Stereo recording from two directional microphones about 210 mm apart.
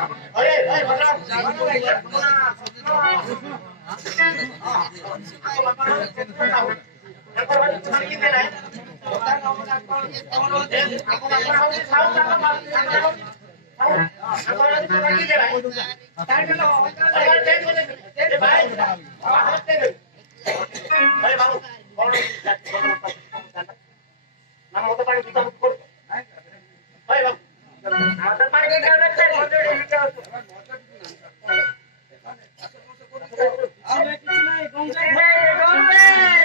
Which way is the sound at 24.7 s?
40° left (ahead or behind).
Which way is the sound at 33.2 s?
40° left (ahead or behind).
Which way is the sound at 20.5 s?
45° left (ahead or behind).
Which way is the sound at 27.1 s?
40° left (ahead or behind).